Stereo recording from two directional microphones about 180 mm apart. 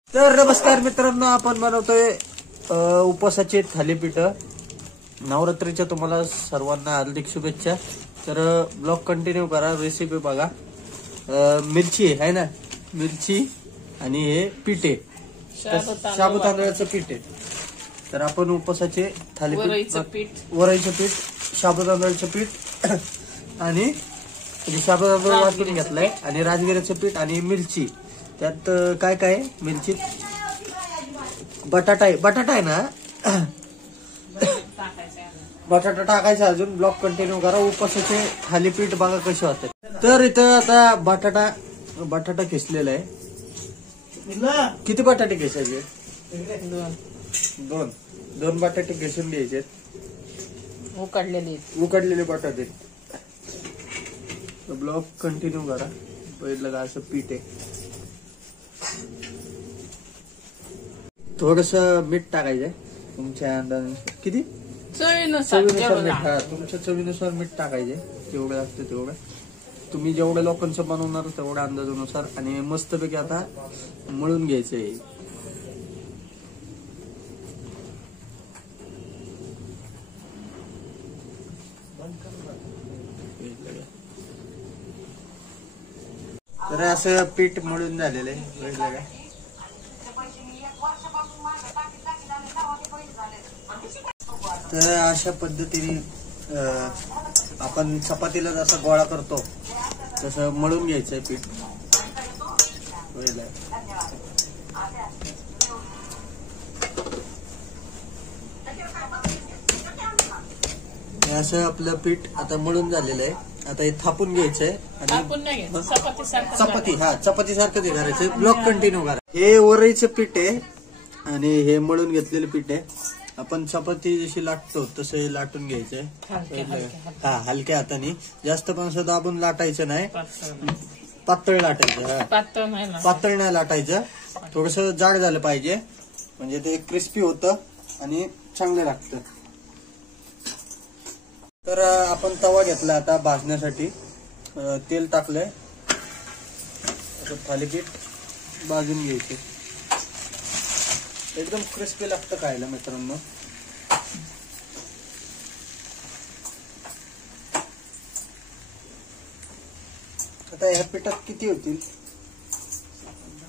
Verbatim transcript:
तर नमस्कार मित्रांनो, आपण बनवतोय उपवासाचे थालीपीठ. नवरात्रीच्या तुम्हाला सर्वांना हार्दिक शुभेच्छा. तर ब्लॉग कंटिन्यू करा, रेसिपी बघा. मिरची आहे ना, मिरची आणि हे पिठे, शाबू तांदळाचं पीठ आहे. तर आपण उपवासाचे थालीपीठ, वरईचं पीठ, शाबू तांदळाचं पीठ आणि शाबू तांदूळ वाटून घेतलाय आणि राजगिऱ्याचं पीठ आणि मिरची. त्यात काय काय मिरची, बटाटा आहे, बटाटा आहे ना, बटाटा टाकायचा. अजून ब्लॉग कंटिन्यू करा. उपवासाचे थालीपीठ बघा कसे होते. तर इथं आता बटाटा बटाटा किसलेला आहे. किती बटाटे किसायचे? दोन दोन बटाटे किसून घ्यायचे. उकडलेले उकडलेले बटाटे. ब्लॉग कंटिन्यू करा. पहिलं का असं पीठ आहे. थोडस मीठ टाकायचंय तुमच्या अंदाजानुसार. किती? चवीनुसार मीठ. हा, तुमच्या चवीनुसार मीठ टाकायचे. जेवढं लागतं तेवढं. तुम्ही जेवढ्या लोकांचं बनवणार तेवढ्या अंदाजानुसार. आणि मस्तपैकी आता मळून घ्यायचंय. तर असं पीठ मळून झालेलं आहे. तर अशा पद्धतीने आपण चपातीला जसा गोळा करतो तसं मळून घ्यायचंय पीठ. असं आपलं पीठ आता मळून झालेलं आहे. आता हे थापून घ्यायचंय आणि चपाती, हा चपाती सारखं ते करायचं. ब्लॉक कंटिन्यू करा. हे वरईचं पीठ आहे आणि हे मळून घेतलेलं पीठ आहे. आपण चपाती जशी लाटतो तसं हे लाटून घ्यायचंय. हा, हलक्या हाताने. जास्त पण असं दाबून लाटायचं नाही, पातळ लाटायचं. पातळ नाही लाटायचं, थोडस जाड झालं पाहिजे. म्हणजे ते क्रिस्पी होतं आणि चांगलं लागतं. तर आपण तवा घेतला आता भाजण्यासाठी. तेल टाकलंय. थालीपीठ भाजून घ्यायचे. एकदम क्रिस्पी लागतं खायला मित्रांनो. आता ह्या पिठात किती होतील?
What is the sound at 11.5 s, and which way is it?
Speech, 10° right (ahead or behind).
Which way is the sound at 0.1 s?
15° right (ahead or behind).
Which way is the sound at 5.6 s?
10° right (ahead or behind).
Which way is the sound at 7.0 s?
10° right (ahead or behind).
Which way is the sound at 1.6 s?
30° right (ahead or behind).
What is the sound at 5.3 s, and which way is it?
Speech, 25° right (ahead or behind).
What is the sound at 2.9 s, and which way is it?
Speech, 15° right (ahead or behind).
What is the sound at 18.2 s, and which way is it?
Speech, 20° right (ahead or behind).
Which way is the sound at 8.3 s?
25° right (ahead or behind).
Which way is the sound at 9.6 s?
25° right (ahead or behind).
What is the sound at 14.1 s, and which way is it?
Speech, 25° right (ahead or behind).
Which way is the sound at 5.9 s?
25° right (ahead or behind).